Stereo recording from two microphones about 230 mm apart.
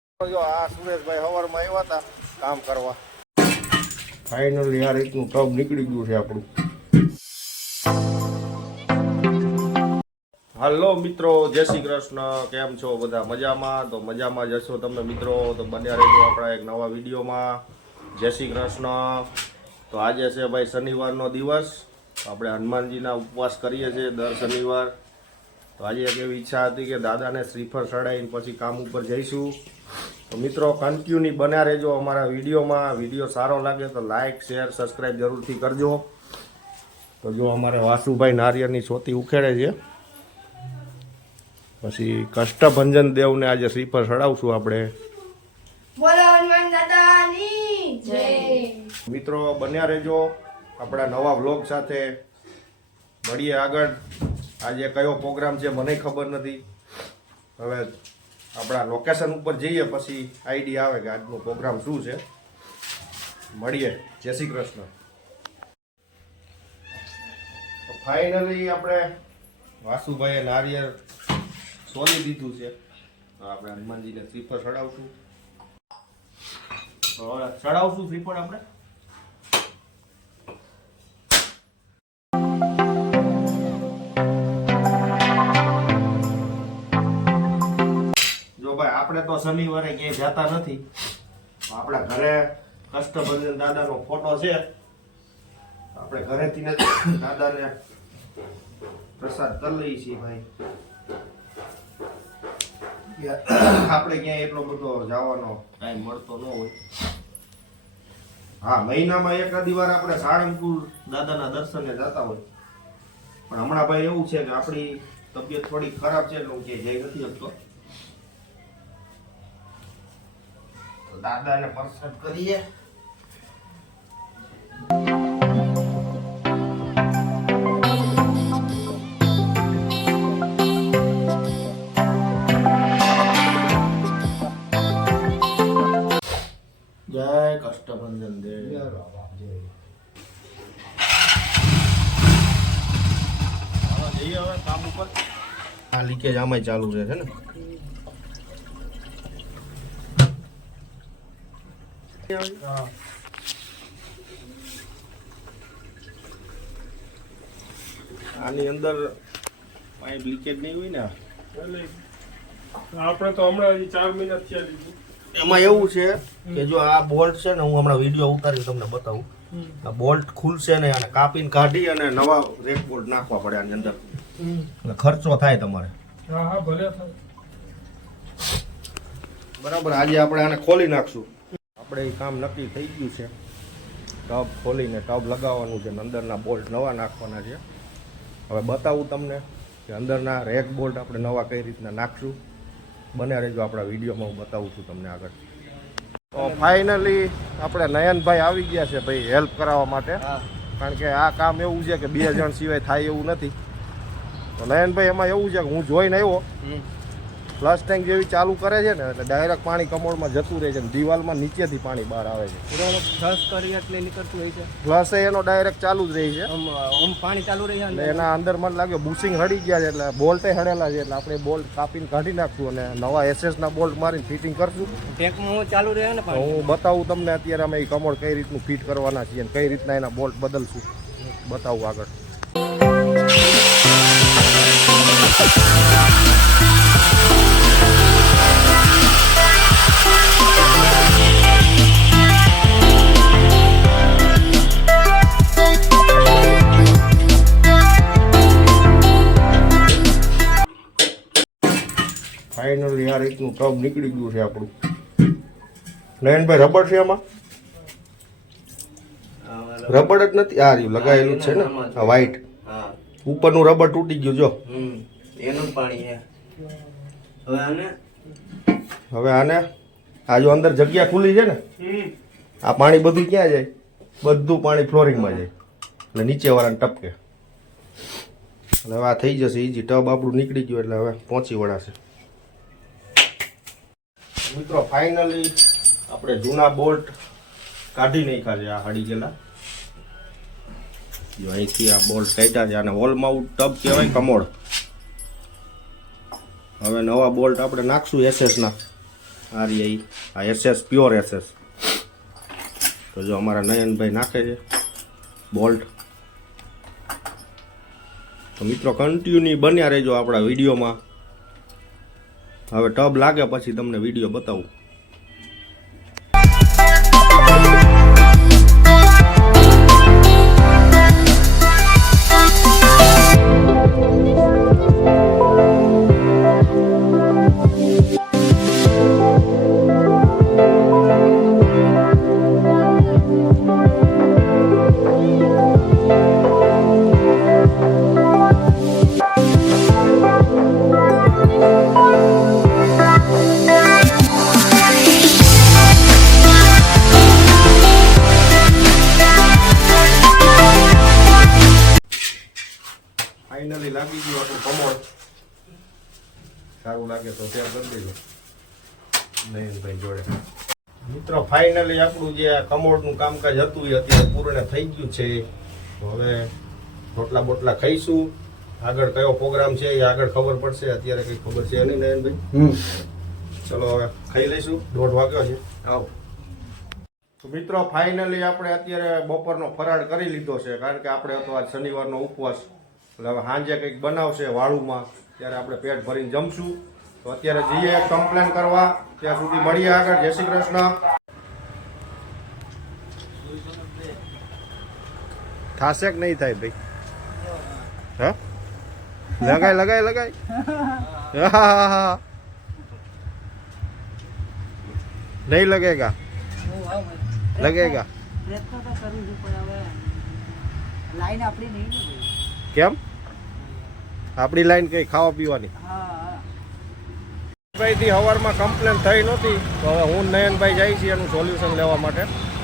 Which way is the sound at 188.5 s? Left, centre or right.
Centre.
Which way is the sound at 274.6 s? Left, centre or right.
Centre.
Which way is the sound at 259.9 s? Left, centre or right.
Centre.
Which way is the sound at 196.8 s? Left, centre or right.
Centre.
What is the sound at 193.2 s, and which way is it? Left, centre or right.
Speech, centre.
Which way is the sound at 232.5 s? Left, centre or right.
Centre.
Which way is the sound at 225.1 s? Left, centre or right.
Right.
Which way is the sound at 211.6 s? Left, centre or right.
Centre.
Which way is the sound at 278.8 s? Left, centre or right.
Centre.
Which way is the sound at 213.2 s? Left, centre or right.
Centre.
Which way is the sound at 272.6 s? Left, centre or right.
Centre.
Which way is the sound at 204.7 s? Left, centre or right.
Centre.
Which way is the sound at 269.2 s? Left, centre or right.
Centre.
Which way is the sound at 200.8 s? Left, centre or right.
Centre.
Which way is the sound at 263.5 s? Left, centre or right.
Centre.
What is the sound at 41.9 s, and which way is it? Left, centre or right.
A man's voice, centre.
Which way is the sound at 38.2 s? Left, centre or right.
Centre.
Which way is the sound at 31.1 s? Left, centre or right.
Centre.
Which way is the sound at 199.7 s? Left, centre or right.
Centre.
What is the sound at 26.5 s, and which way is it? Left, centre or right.
Speech, centre.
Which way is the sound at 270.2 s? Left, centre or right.
Centre.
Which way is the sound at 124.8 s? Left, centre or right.
Centre.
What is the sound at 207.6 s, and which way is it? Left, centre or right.
Speech, centre.